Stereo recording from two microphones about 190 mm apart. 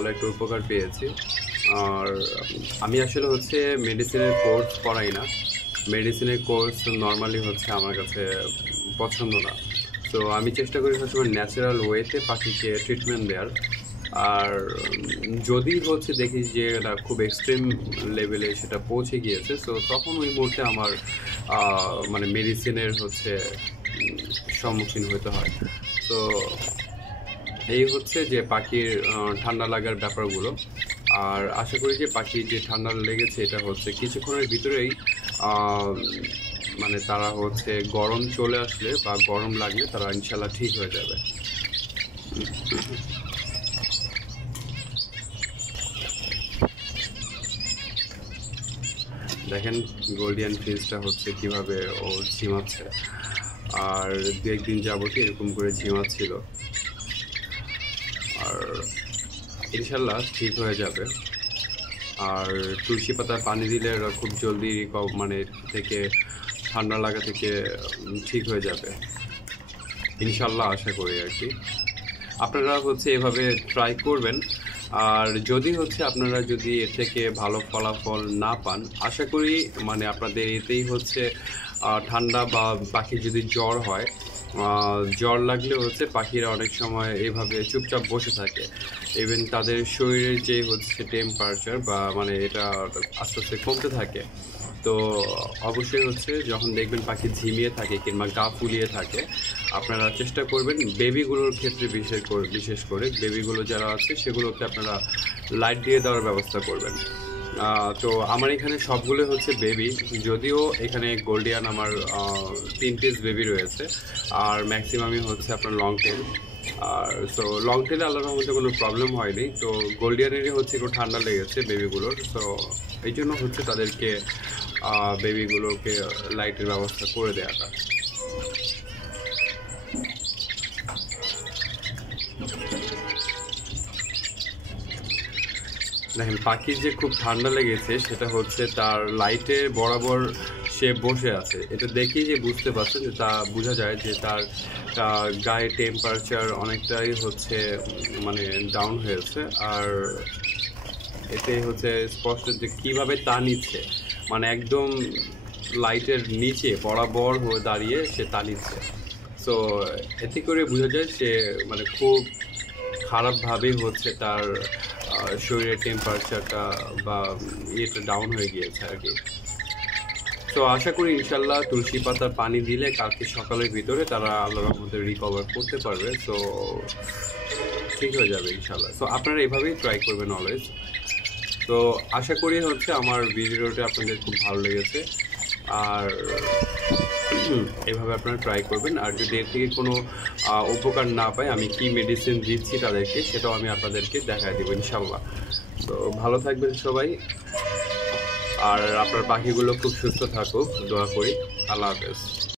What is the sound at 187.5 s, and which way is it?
Speech, 10° left (ahead or behind).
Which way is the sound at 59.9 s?
5° left (ahead or behind).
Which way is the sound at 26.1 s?
15° left (ahead or behind).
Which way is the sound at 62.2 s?
5° left (ahead or behind).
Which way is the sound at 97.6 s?
10° left (ahead or behind).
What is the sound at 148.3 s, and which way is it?
Speech, 10° left (ahead or behind).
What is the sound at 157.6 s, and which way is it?
Speech, 10° left (ahead or behind).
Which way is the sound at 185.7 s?
10° left (ahead or behind).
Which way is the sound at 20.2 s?
10° left (ahead or behind).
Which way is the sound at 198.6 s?
Centre (ahead or behind).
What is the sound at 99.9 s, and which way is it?
Speech, 10° left (ahead or behind).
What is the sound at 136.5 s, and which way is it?
Speech, 5° left (ahead or behind).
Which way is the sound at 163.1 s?
10° left (ahead or behind).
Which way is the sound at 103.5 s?
10° left (ahead or behind).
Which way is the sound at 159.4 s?
10° left (ahead or behind).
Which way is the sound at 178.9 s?
10° left (ahead or behind).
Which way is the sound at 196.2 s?
10° left (ahead or behind).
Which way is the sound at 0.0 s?
10° left (ahead or behind).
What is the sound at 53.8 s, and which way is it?
Speech, 5° left (ahead or behind).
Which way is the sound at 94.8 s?
10° left (ahead or behind).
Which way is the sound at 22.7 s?
10° left (ahead or behind).